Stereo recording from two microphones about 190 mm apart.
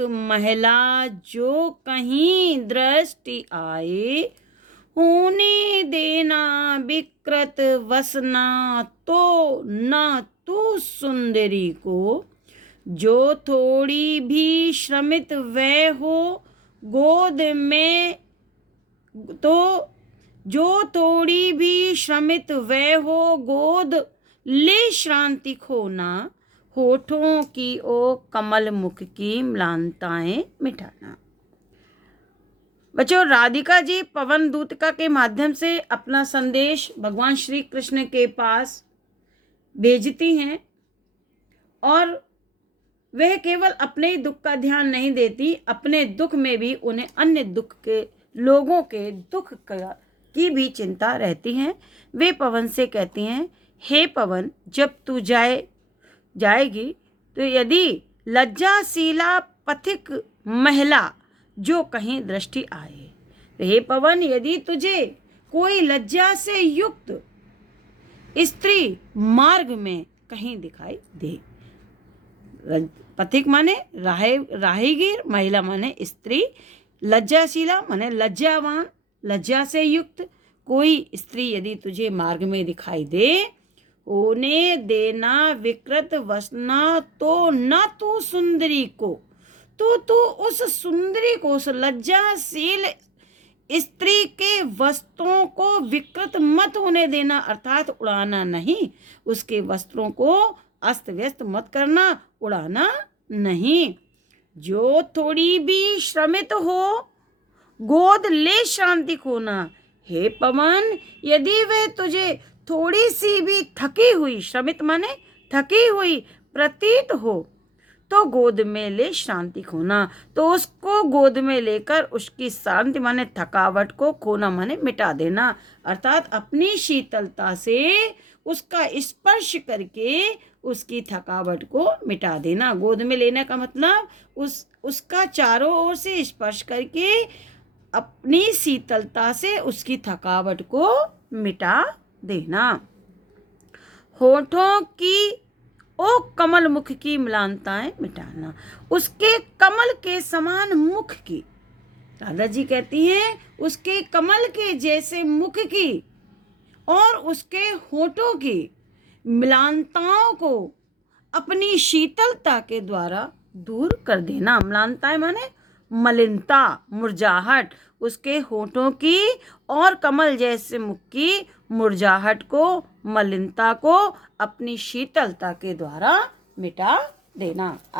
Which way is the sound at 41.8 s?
50° right (ahead or behind).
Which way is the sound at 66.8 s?
45° right (ahead or behind).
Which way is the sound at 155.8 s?
40° right (ahead or behind).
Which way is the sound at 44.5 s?
50° right (ahead or behind).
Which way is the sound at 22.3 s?
40° right (ahead or behind).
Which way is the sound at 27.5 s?
20° right (ahead or behind).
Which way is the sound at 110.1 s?
20° right (ahead or behind).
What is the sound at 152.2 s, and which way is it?
A woman's voice, 40° right (ahead or behind).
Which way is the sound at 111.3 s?
20° right (ahead or behind).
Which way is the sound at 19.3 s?
40° right (ahead or behind).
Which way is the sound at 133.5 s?
40° right (ahead or behind).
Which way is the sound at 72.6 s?
35° right (ahead or behind).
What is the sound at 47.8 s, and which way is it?
A woman's voice, 10° right (ahead or behind).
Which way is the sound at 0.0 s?
40° right (ahead or behind).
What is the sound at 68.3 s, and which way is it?
Speech, 40° right (ahead or behind).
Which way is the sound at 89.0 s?
40° right (ahead or behind).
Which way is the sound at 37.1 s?
45° right (ahead or behind).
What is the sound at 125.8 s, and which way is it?
A woman's voice, 30° right (ahead or behind).